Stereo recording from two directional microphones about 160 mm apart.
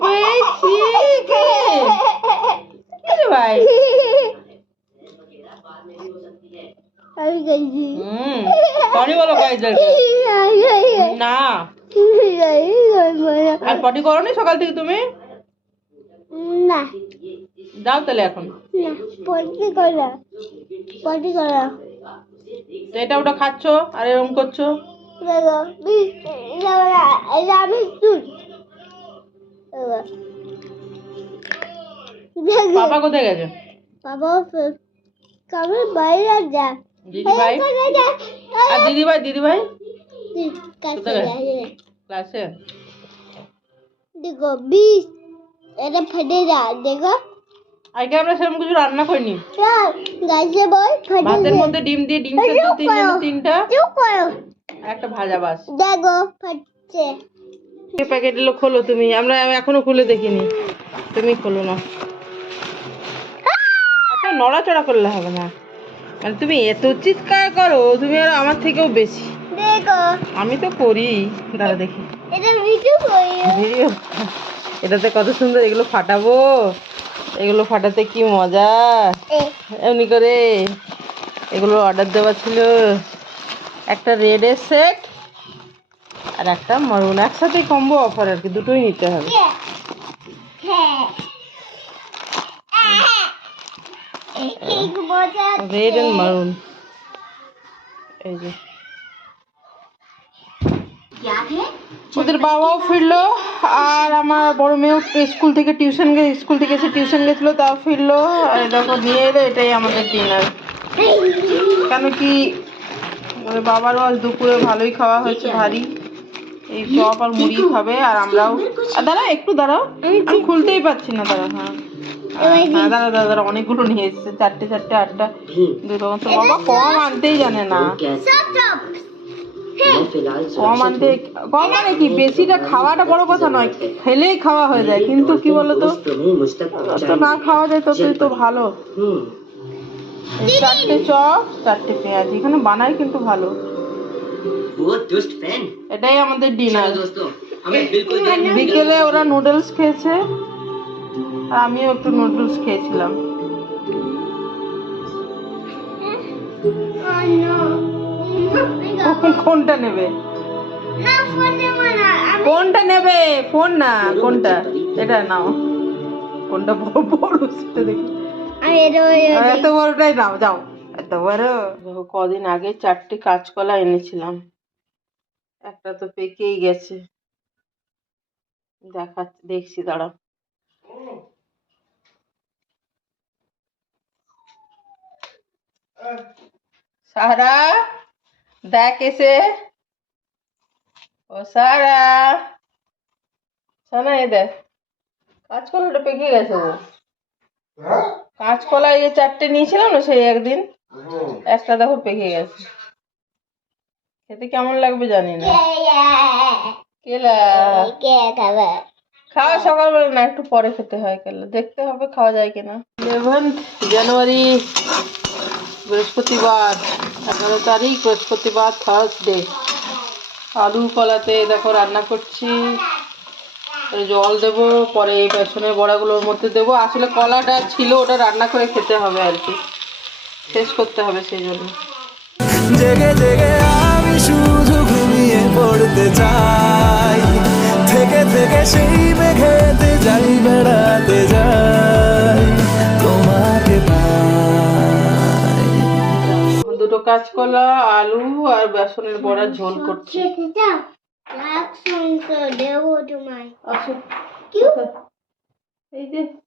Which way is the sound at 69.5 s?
15° right (ahead or behind).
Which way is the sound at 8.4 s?
20° left (ahead or behind).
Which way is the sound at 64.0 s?
Centre (ahead or behind).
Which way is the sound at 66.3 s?
Centre (ahead or behind).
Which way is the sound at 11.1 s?
5° right (ahead or behind).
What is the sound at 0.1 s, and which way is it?
Baby cry, 5° right (ahead or behind).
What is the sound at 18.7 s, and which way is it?
A woman's voice, 10° left (ahead or behind).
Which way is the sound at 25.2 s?
20° left (ahead or behind).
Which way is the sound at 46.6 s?
25° left (ahead or behind).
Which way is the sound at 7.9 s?
5° right (ahead or behind).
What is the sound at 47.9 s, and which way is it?
A woman's voice, 5° right (ahead or behind).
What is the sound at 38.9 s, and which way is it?
Speech, 5° right (ahead or behind).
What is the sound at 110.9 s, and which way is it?
Speech, 90° right.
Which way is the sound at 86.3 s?
25° right (ahead or behind).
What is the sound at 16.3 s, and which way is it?
A woman's voice, 10° left (ahead or behind).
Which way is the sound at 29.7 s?
15° left (ahead or behind).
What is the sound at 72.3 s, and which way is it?
A child's voice, 40° right (ahead or behind).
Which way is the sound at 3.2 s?
5° right (ahead or behind).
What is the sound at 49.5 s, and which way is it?
Speech, 20° left (ahead or behind).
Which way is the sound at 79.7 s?
20° right (ahead or behind).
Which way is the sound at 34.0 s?
20° left (ahead or behind).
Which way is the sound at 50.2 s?
25° left (ahead or behind).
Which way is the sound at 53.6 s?
10° left (ahead or behind).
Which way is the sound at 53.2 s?
5° right (ahead or behind).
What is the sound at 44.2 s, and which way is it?
A child's voice, 30° left (ahead or behind).